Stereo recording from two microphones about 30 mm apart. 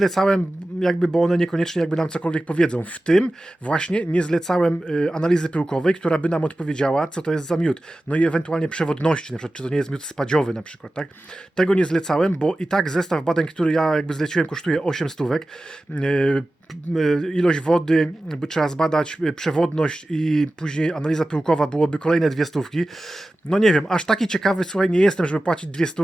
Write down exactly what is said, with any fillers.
zlecałem jakby, bo one niekoniecznie jakby nam cokolwiek powiedzą. W tym właśnie nie zlecałem y, analizy pyłkowej, która by nam odpowiedziała, co to jest za miód. No i ewentualnie przewodności, na przykład, czy to nie jest miód spadziowy na przykład, tak? Tego nie zlecałem, bo i tak zestaw badań, który ja jakby zleciłem, kosztuje osiem stówek. Y, ilość wody, by trzeba zbadać przewodność i później analiza pyłkowa byłoby kolejne dwie stówki. No nie wiem, aż taki ciekawy, słuchaj, nie jestem, żeby płacić dwie stówki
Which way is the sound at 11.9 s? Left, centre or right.
Left.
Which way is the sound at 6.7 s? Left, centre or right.
Left.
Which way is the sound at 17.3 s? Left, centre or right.
Left.